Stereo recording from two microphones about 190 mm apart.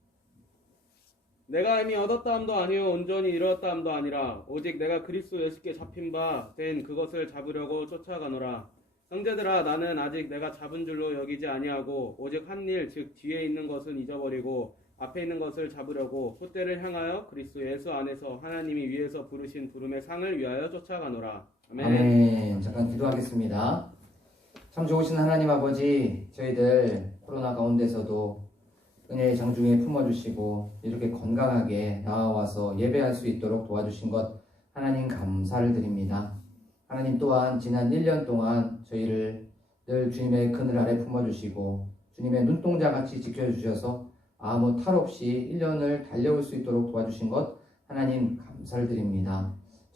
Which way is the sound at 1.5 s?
55° left (ahead or behind).